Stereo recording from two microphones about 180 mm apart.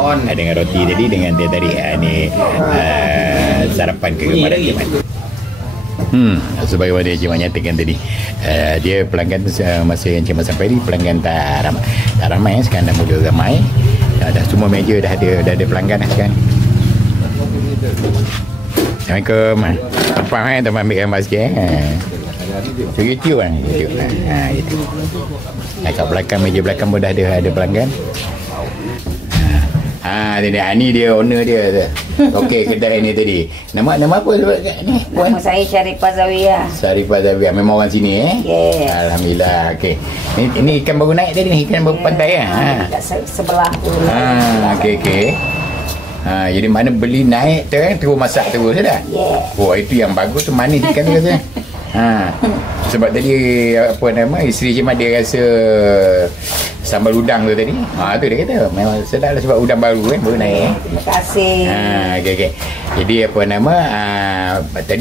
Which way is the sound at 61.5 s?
10° left (ahead or behind).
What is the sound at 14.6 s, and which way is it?
Speech, centre (ahead or behind).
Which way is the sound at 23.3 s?
25° right (ahead or behind).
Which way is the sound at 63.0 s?
5° left (ahead or behind).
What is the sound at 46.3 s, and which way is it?
Speech, centre (ahead or behind).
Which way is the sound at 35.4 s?
5° right (ahead or behind).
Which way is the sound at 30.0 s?
5° left (ahead or behind).